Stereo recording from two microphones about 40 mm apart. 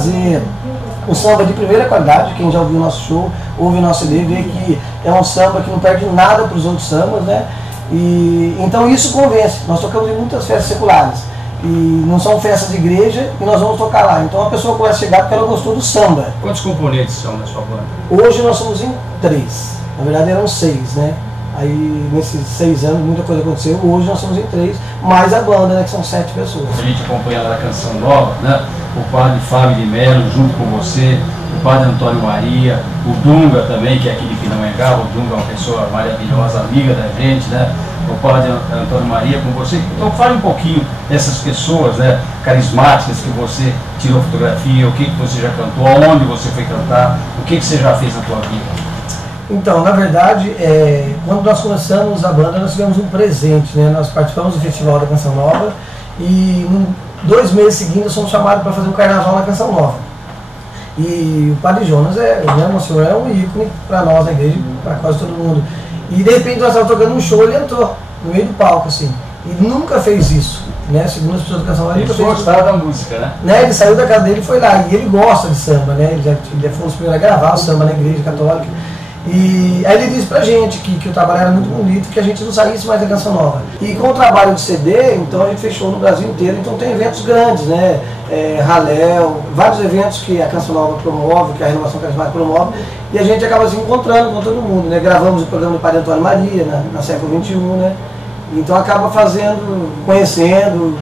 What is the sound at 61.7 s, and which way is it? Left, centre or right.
Speech, centre.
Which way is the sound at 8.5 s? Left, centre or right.
Centre.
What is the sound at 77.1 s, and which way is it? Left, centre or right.
Speech, centre.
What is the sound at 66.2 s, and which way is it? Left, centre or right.
Speech, centre.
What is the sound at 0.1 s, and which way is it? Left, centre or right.
A man's voice, centre.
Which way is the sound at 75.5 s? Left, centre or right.
Right.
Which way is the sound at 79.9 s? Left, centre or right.
Centre.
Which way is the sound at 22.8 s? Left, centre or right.
Centre.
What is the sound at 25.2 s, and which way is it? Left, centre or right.
Speech, centre.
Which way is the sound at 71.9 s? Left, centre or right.
Centre.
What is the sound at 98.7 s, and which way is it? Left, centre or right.
Speech, centre.